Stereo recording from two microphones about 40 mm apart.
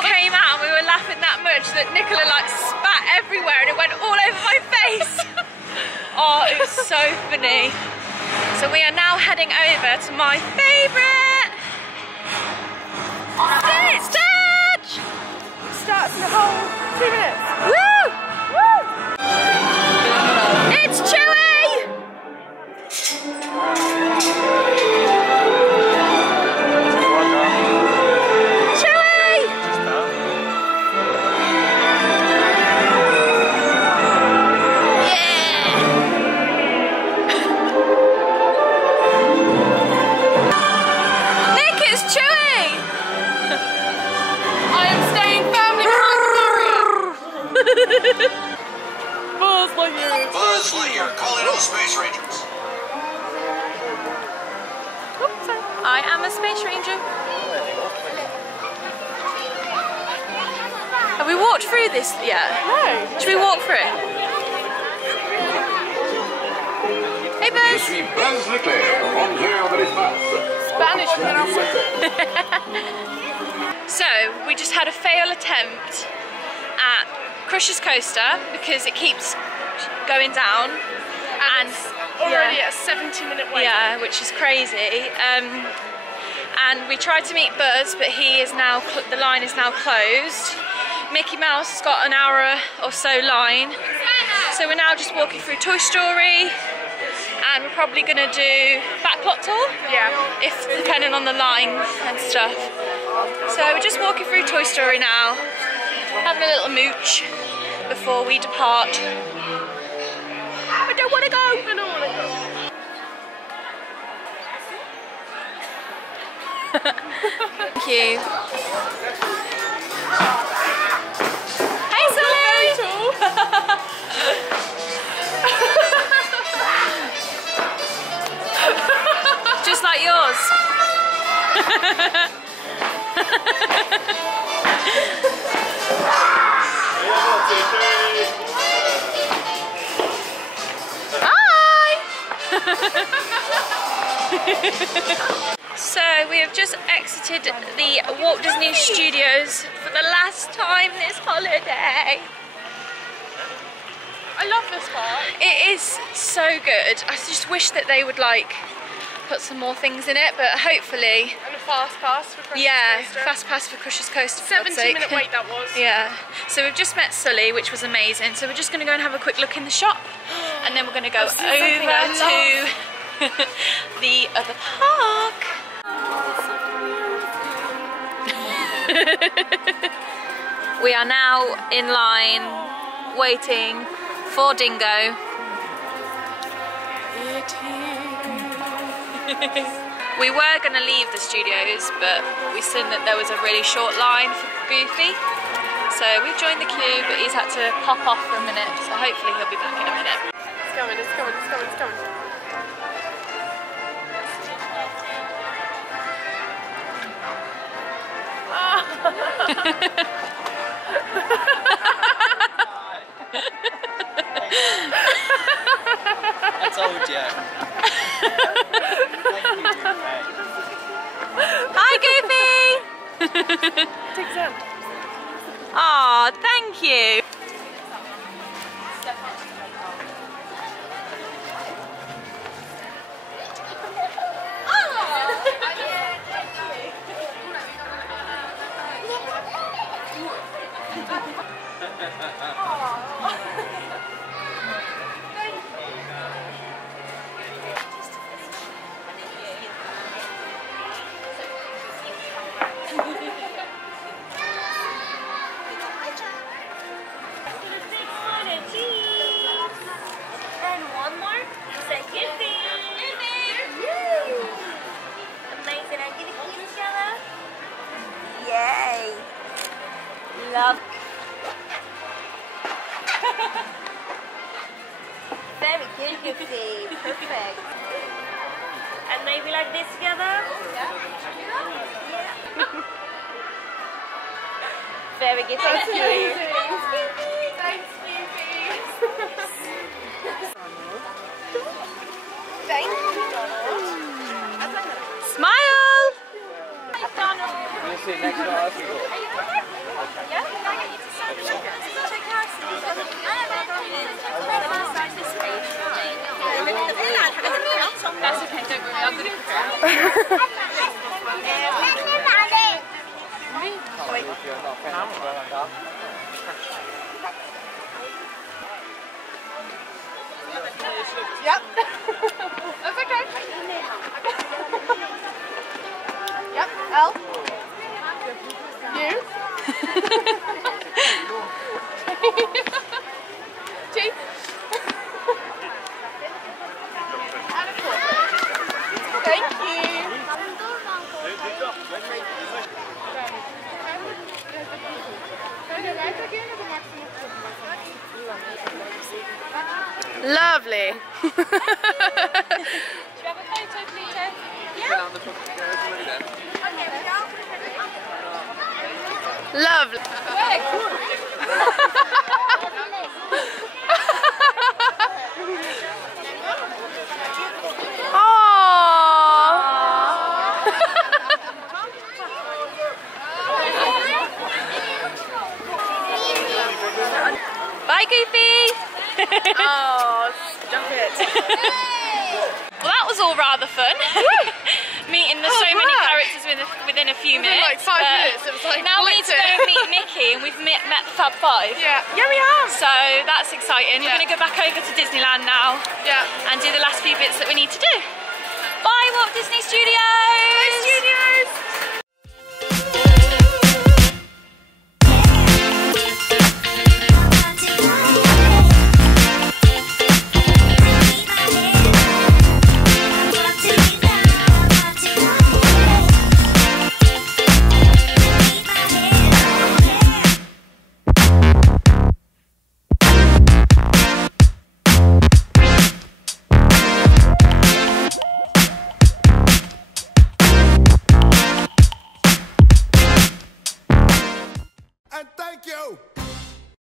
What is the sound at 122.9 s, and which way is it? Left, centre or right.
Music, centre.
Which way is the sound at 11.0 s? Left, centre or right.
Right.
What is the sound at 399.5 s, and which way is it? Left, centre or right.
Child singing, centre.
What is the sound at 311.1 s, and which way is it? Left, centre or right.
Chatter, right.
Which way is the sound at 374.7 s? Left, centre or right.
Centre.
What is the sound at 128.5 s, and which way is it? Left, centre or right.
Snicker, right.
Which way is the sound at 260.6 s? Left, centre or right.
Right.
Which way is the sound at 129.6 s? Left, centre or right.
Centre.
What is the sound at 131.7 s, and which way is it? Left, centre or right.
Snicker, centre.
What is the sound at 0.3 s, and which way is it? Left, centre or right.
Music, right.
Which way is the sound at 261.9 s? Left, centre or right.
Right.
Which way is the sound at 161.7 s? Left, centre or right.
Centre.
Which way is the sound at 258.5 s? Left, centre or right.
Right.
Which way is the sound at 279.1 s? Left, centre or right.
Right.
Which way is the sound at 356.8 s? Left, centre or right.
Left.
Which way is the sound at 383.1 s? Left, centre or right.
Centre.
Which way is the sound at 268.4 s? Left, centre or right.
Right.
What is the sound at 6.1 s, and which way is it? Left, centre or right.
A woman's voice, right.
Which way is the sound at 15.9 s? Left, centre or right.
Right.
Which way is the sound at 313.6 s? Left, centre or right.
Right.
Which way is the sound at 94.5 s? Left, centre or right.
Centre.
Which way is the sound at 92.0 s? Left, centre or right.
Centre.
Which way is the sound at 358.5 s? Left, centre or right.
Left.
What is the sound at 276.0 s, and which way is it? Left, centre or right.
A woman's voice, right.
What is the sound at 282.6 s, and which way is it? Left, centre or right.
Speech, right.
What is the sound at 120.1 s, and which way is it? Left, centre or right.
Music, centre.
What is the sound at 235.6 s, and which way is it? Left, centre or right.
Chatter, left.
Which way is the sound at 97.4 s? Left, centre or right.
Centre.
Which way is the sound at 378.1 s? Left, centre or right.
Right.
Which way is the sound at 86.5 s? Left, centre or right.
Centre.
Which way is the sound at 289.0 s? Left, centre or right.
Right.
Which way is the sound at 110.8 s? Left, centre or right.
Right.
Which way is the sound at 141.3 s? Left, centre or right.
Centre.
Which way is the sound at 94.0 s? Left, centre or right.
Right.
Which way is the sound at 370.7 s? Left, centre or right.
Centre.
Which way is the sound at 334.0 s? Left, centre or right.
Centre.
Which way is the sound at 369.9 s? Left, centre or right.
Right.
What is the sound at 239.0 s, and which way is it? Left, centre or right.
Chatter, left.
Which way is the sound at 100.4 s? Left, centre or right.
Centre.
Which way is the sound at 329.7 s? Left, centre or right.
Centre.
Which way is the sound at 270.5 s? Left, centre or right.
Right.